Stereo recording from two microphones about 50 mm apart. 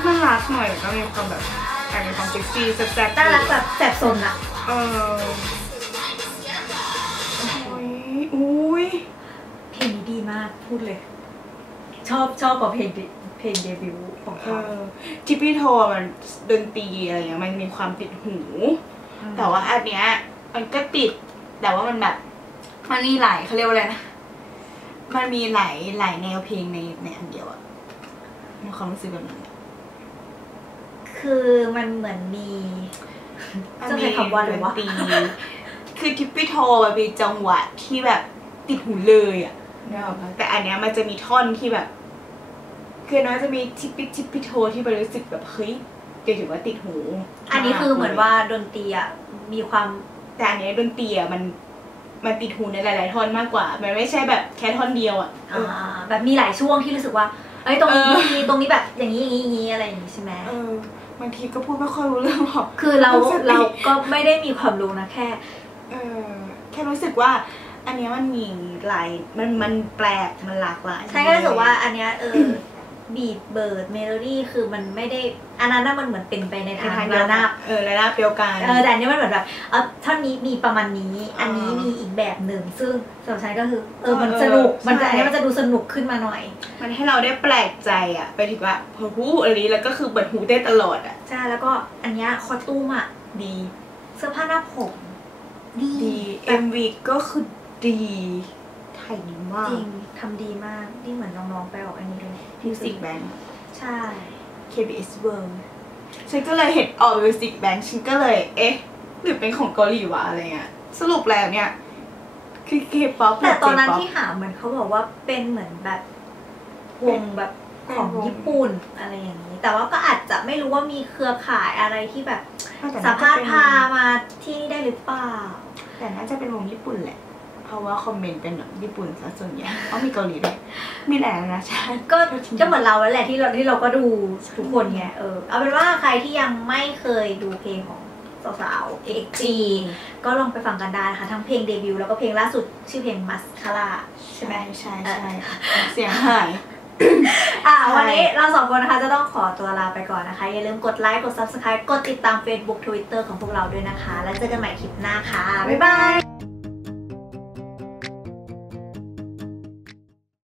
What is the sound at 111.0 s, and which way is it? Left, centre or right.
A woman's voice, centre.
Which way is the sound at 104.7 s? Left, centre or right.
Centre.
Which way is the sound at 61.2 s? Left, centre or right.
Centre.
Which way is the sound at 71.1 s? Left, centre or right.
Centre.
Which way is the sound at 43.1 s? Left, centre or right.
Centre.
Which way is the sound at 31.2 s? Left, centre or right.
Centre.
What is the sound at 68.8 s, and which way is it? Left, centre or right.
A woman's voice, centre.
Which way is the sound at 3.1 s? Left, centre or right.
Centre.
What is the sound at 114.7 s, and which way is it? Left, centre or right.
A woman's voice, centre.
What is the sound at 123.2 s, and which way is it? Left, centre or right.
A woman's voice, centre.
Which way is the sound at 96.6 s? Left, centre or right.
Centre.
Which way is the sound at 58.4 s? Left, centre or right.
Centre.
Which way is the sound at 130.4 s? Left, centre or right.
Centre.